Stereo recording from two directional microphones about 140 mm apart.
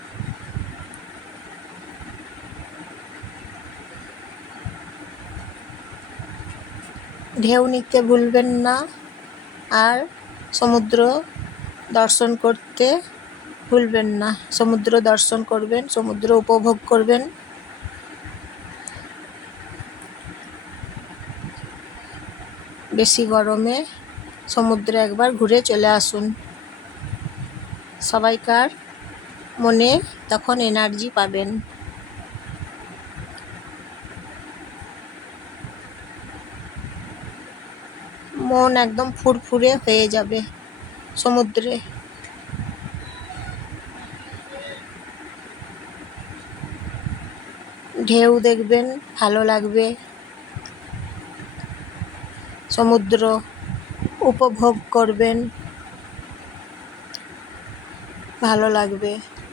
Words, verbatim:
ঢেউ নিতে ভুলবেন না, আর সমুদ্র দর্শন করতে ভুলবেন না। সমুদ্র দর্শন করবেন, সমুদ্র উপভোগ করবেন। বেশি গরমে সমুদ্রে একবার ঘুরে চলে আসুন। সবাইকার মনে তখন এনার্জি পাবেন। মন একদম ফুরফুরে হয়ে যাবে সমুদ্রে। ঢেউ দেখবেন, ভালো লাগবে। সমুদ্র উপভোগ করবেন, ভালো লাগবে।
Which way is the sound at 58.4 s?
25° left (ahead or behind).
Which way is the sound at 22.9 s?
25° left (ahead or behind).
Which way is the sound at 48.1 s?
30° left (ahead or behind).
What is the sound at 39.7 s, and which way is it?
Speech, 25° left (ahead or behind).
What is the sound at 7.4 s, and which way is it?
Speech, 25° left (ahead or behind).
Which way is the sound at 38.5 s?
25° left (ahead or behind).